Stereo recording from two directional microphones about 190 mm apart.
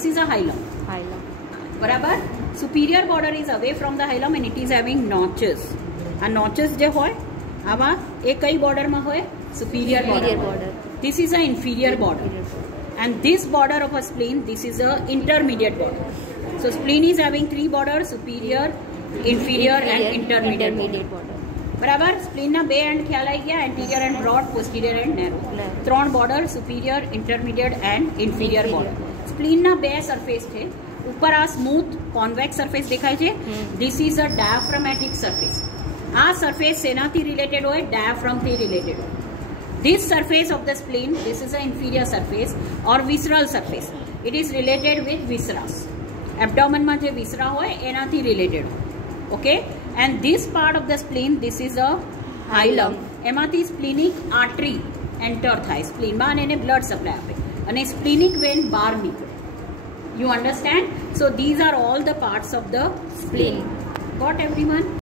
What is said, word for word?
This is a hilum. Hilum. बराबर. Superior border is away from the hilum and it is having notches. Uh notches जे होय आवा एक कई border में होय superior border. border. This is a inferior border. And this border of a spleen, this is a intermediate border. So spleen is having three borders: superior, inferior, and intermediate, intermediate border. बराबर. Spleen ना बे end ख्याल आई गया, anterior and broad, posterior and narrow. त्रण border, superior, intermediate and inferior border. Spleen ना बे surface थे. ऊपर आ smooth convex surface देखाय छे. This is a diaphragmatic surface. Uh surface सेनाथी related होय, diaphragm थी related होय. This surface of the spleen, this is an inferior surface or visceral surface. It is related with viscera. Abdomen में जो viscera होय, एनाथी related होय. Okay? And this part of the spleen, this is a hilum. एमाथी splenic artery enter थाय. Spleen में आने ने blood supply आपे. अने splenic vein बाहर निकले. You understand? So these are all the parts of the spleen. Got everyone?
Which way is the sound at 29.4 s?
55° left (ahead or behind).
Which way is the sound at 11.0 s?
55° left (ahead or behind).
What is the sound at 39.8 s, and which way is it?
A woman's voice, 55° left (ahead or behind).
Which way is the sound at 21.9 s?
50° left (ahead or behind).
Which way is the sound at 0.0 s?
55° left (ahead or behind).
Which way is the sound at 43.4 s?
55° left (ahead or behind).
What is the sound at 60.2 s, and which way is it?
A woman's voice, 55° left (ahead or behind).